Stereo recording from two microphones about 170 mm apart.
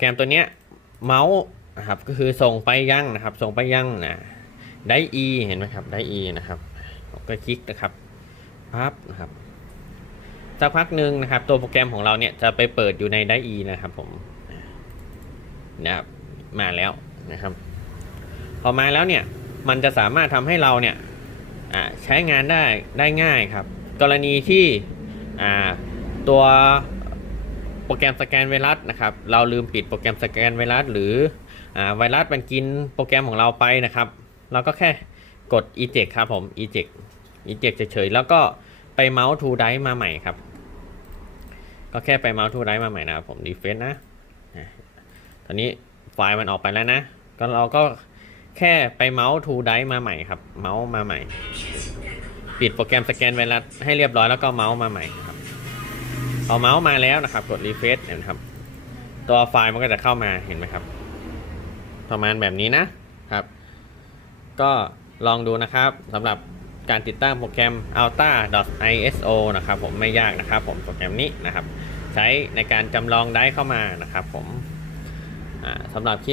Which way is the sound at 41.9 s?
45° left (ahead or behind).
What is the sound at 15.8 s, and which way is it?
Speech, 40° left (ahead or behind).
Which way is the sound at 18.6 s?
45° left (ahead or behind).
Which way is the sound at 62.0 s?
30° left (ahead or behind).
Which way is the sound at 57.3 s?
45° left (ahead or behind).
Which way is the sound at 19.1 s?
45° left (ahead or behind).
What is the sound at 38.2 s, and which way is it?
Speech, 45° left (ahead or behind).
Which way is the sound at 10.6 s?
40° left (ahead or behind).